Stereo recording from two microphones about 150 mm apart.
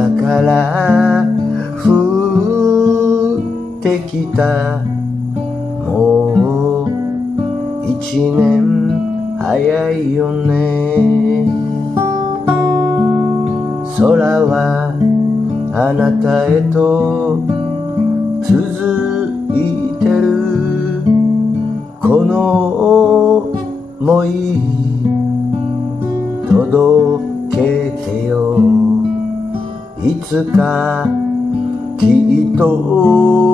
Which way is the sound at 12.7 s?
20° right (ahead or behind).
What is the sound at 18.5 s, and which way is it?
Music, 10° right (ahead or behind).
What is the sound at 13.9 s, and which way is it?
Music, 5° right (ahead or behind).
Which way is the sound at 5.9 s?
Centre (ahead or behind).